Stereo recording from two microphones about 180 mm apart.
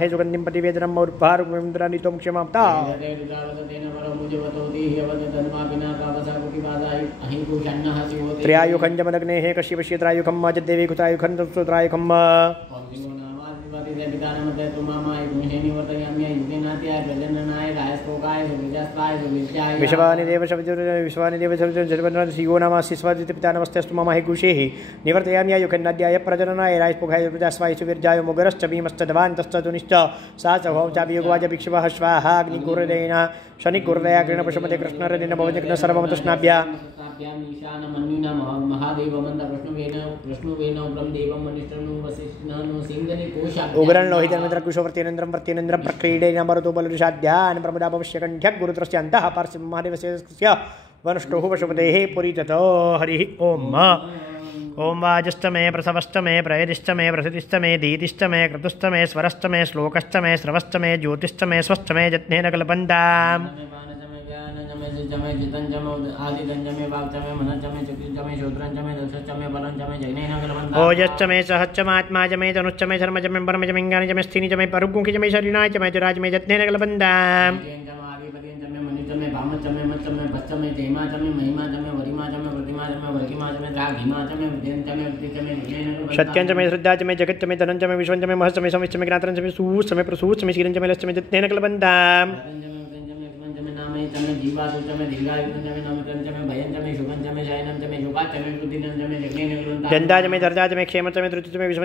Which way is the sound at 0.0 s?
15° right (ahead or behind).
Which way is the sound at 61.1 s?
5° right (ahead or behind).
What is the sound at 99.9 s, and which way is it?
A man's voice, centre (ahead or behind).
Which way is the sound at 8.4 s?
15° right (ahead or behind).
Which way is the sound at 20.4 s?
15° right (ahead or behind).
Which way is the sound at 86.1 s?
Centre (ahead or behind).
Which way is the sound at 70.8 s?
Centre (ahead or behind).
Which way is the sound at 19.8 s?
15° right (ahead or behind).